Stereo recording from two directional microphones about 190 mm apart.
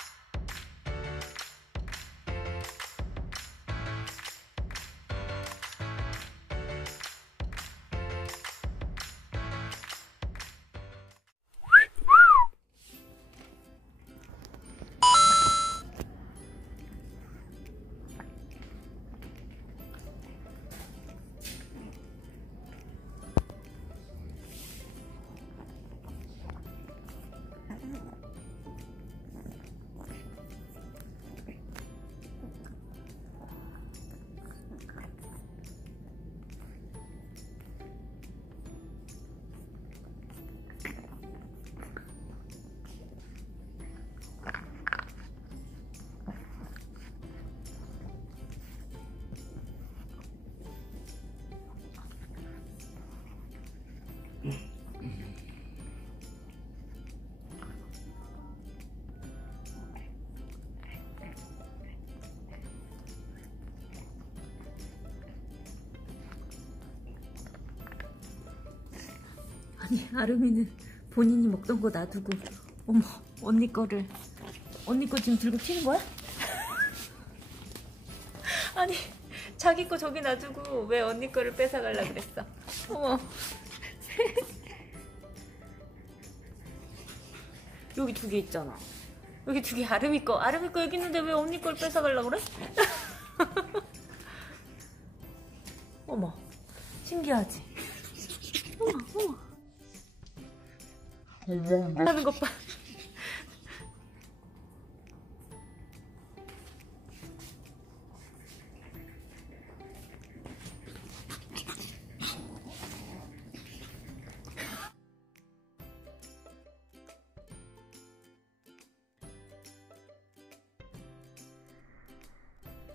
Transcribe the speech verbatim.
아니, 아름이는 본인이 먹던 거 놔두고, 어머, 언니 거를, 언니 거 지금 들고 튀는 거야? 아니, 자기 거 저기 놔두고 왜 언니 거를 뺏어가려고 그랬어? 어머. 여기 두 개 있잖아. 여기 두 개 아름이 거. 아름이 거 여기 있는데 왜 언니 걸 뺏어가려고 그래? 어머, 신기하지? 어머, 어머. 하는 것 봐.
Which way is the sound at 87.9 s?
Centre (ahead or behind).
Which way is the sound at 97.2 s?
15° left (ahead or behind).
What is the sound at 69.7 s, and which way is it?
Speech, 20° left (ahead or behind).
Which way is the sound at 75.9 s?
10° left (ahead or behind).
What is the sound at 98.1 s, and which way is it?
Beatboxing, 55° right (ahead or behind).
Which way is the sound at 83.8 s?
5° left (ahead or behind).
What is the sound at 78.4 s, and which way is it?
A woman's voice, centre (ahead or behind).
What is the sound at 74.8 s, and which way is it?
Speech, 10° left (ahead or behind).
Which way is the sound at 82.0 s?
Centre (ahead or behind).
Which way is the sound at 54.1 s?
Centre (ahead or behind).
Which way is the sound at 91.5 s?
Centre (ahead or behind).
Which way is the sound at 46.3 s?
Centre (ahead or behind).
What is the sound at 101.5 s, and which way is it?
Speech, centre (ahead or behind).